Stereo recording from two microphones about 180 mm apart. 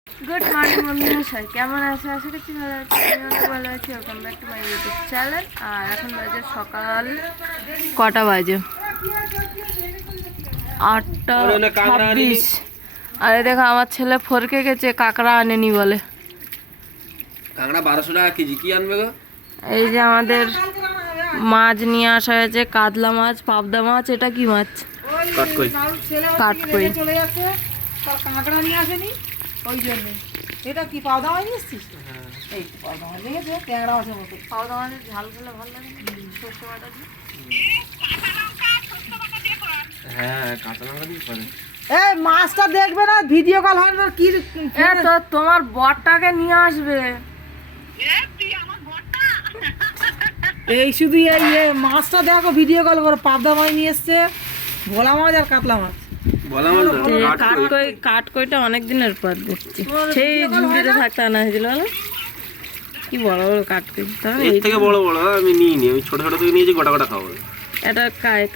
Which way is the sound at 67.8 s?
60° left (ahead or behind).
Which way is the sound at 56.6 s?
60° right (ahead or behind).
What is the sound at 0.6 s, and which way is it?
Speech, 35° right (ahead or behind).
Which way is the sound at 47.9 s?
50° right (ahead or behind).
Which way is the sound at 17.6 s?
50° right (ahead or behind).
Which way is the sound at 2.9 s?
40° right (ahead or behind).